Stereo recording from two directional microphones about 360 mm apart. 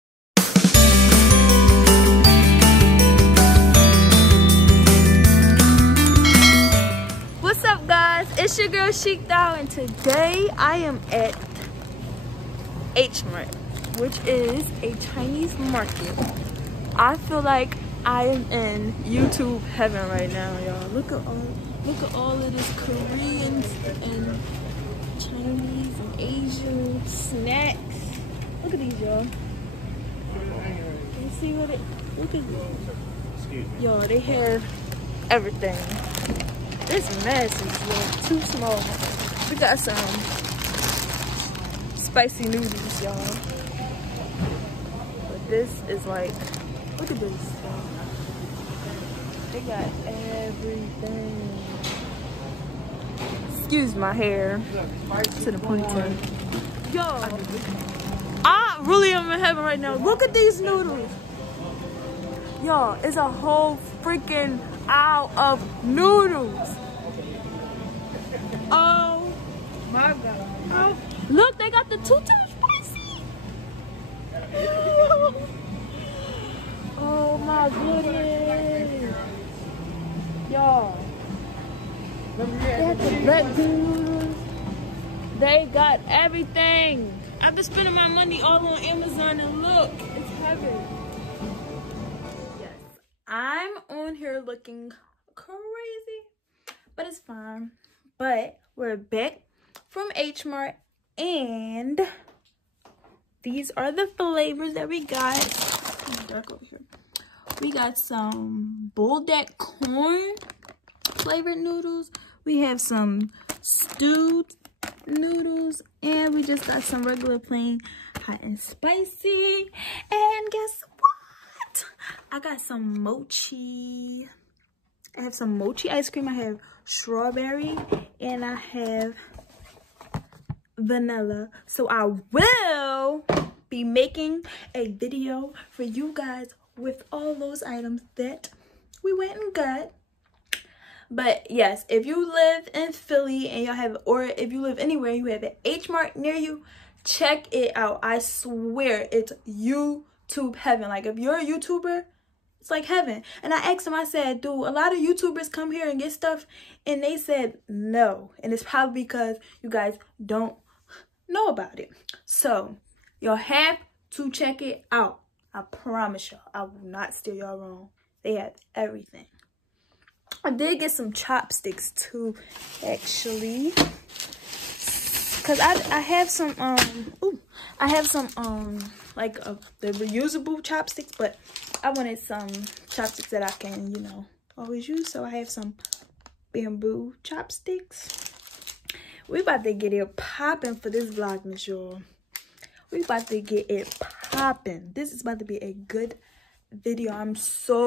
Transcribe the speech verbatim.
What's up, guys? It's your girl Chic Doll, and today I am at H Mart, which is a Chinese market. I feel like I am in YouTube heaven right now, y'all. Look at all, look at all of this Korean and Chinese and Asian snacks. Look at these, y'all. You see what it? Look at these. Y'all, they have everything. This mess is like too small. We got some spicy noodles, y'all. But this is like, look at this, y'all. They got everything. Excuse my hair to the ponytail. Yo, I really am in heaven right now. Look at these noodles. Y'all, it's a whole freaking aisle of noodles. Oh my god. Oh, look, they got the two times spicy. Oh my goodness. Y'all. They got the red noodles. They got everything. I've been spending my money all on Amazon, and look, it's heaven. Yes, I'm on here looking crazy, but it's fine. But we're back from H Mart, and these are the flavors that we got. It's dark over here. We got some bulldog corn flavored noodles. We have some stewed noodles, and we just got some regular plain hot and spicy. And guess what? I got some mochi. I have some mochi ice cream. I have strawberry, and I have vanilla. So I will be making a video for you guys with all those items that we went and got. But yes, if you live in Philly and y'all have, or if you live anywhere, you have an H Mart near you, check it out. I swear it's YouTube heaven. Like, if you're a YouTuber, it's like heaven. And I asked them, I said, do a lot of YouTubers come here and get stuff? And they said no. And it's probably because you guys don't know about it. So y'all have to check it out. I promise y'all, I will not steer y'all wrong. They have everything. I did get some chopsticks too, actually, cause I I have some um ooh, I have some um like uh, the reusable chopsticks, but I wanted some chopsticks that I can, you know, always use. So I have some bamboo chopsticks. We about to get it popping for this vlogmas, y'all. We about to get it popping. This is about to be a good video. I'm so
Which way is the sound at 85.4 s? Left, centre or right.
Centre.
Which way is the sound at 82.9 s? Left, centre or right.
Centre.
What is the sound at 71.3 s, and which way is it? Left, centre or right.
Dog, centre.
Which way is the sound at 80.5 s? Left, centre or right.
Centre.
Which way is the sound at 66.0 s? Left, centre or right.
Centre.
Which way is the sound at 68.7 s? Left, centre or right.
Centre.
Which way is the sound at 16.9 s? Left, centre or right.
Centre.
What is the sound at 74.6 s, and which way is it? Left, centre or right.
Whimper, centre.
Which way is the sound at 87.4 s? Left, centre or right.
Centre.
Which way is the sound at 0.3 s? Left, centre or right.
Centre.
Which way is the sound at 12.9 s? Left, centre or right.
Centre.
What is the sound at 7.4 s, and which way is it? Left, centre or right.
A woman's voice, centre.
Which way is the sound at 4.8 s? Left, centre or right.
Centre.